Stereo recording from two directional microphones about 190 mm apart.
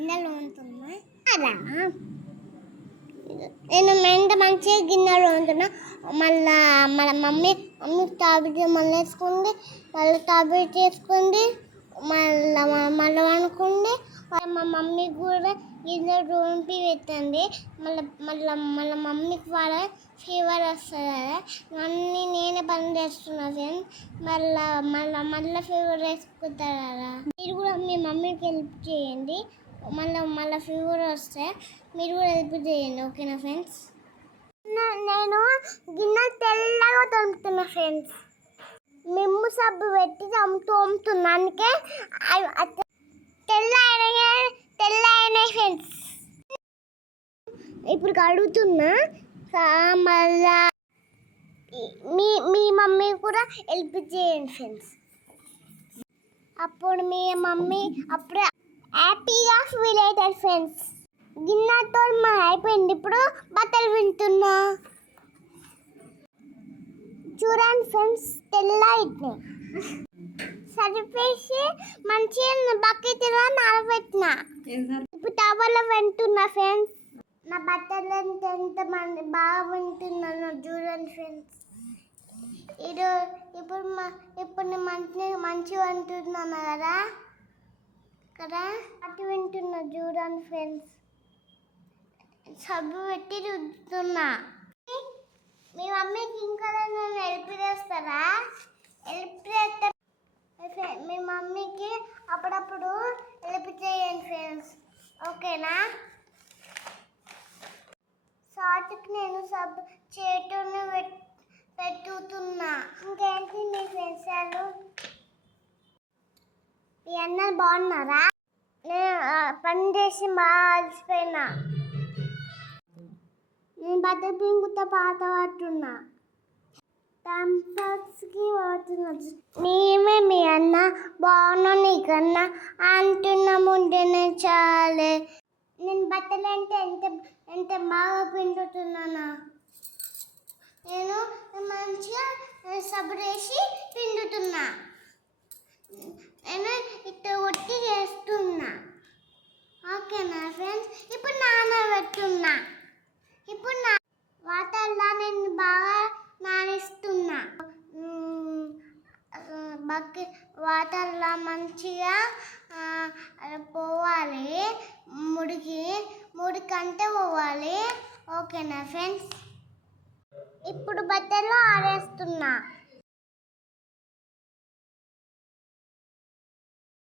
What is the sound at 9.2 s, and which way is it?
Child singing, 20° right (ahead or behind).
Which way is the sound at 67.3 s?
15° right (ahead or behind).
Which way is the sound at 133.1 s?
5° right (ahead or behind).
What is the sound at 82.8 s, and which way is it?
A child's voice, 10° right (ahead or behind).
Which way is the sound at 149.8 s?
5° left (ahead or behind).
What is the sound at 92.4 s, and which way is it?
Child singing, centre (ahead or behind).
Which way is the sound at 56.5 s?
Centre (ahead or behind).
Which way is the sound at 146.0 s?
Centre (ahead or behind).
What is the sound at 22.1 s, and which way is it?
A child's voice, 25° right (ahead or behind).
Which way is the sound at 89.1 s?
10° left (ahead or behind).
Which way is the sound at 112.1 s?
5° left (ahead or behind).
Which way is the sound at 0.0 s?
30° right (ahead or behind).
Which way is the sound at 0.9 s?
35° right (ahead or behind).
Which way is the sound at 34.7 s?
10° right (ahead or behind).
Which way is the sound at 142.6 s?
5° right (ahead or behind).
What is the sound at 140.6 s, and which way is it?
Child singing, 15° right (ahead or behind).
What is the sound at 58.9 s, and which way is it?
A child's voice, 20° right (ahead or behind).